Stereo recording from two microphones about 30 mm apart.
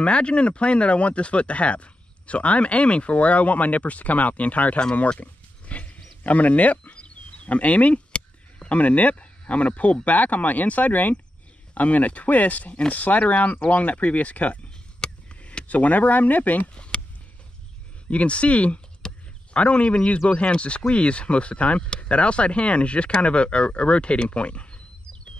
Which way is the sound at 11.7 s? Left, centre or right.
Left.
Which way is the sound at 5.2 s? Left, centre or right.
Left.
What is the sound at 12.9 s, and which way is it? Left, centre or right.
Speech, left.